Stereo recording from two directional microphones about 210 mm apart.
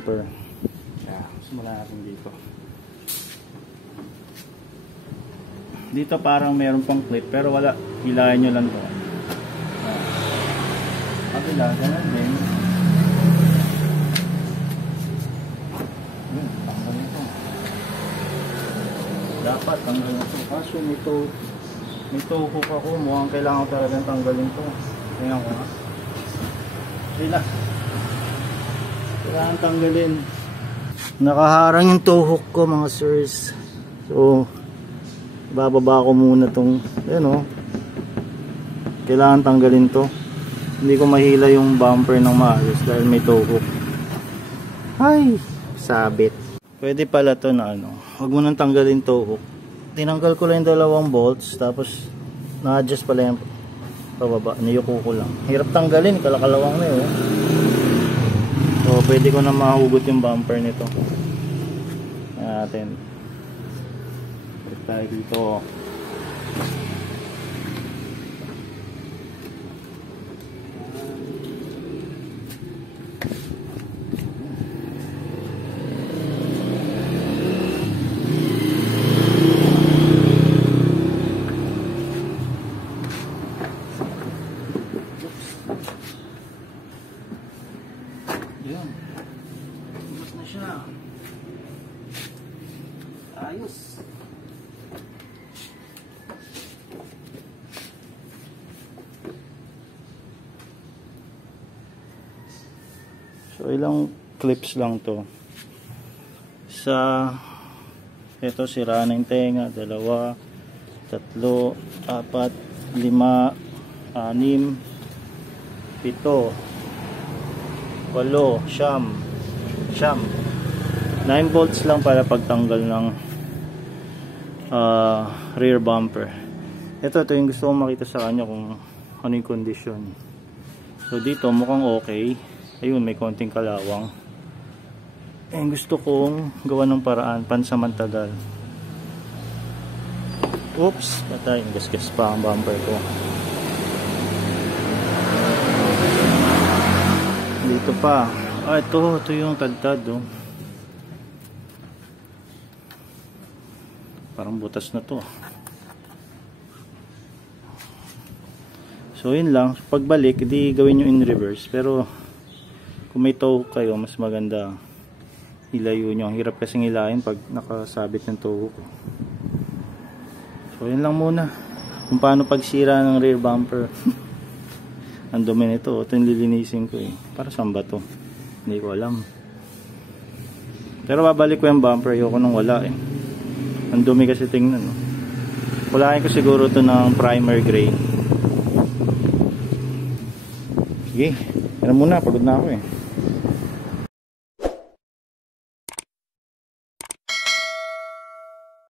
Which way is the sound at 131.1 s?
5° right (ahead or behind).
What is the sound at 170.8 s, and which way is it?
Speech, 5° right (ahead or behind).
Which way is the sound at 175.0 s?
Centre (ahead or behind).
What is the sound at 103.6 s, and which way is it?
Speech, 5° left (ahead or behind).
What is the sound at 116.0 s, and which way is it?
Speech, 5° right (ahead or behind).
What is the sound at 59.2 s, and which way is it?
Speech, 5° right (ahead or behind).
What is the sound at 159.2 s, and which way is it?
Speech, centre (ahead or behind).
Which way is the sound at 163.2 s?
5° right (ahead or behind).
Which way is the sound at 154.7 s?
Centre (ahead or behind).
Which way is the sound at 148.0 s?
15° right (ahead or behind).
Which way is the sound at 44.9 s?
10° right (ahead or behind).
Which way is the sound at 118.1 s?
Centre (ahead or behind).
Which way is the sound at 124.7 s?
10° right (ahead or behind).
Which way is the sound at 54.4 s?
10° right (ahead or behind).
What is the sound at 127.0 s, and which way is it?
Speech, 15° right (ahead or behind).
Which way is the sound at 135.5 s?
10° right (ahead or behind).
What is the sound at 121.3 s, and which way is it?
Speech, 5° right (ahead or behind).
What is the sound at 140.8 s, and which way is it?
Speech, 30° right (ahead or behind).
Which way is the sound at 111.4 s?
Centre (ahead or behind).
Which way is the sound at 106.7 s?
Centre (ahead or behind).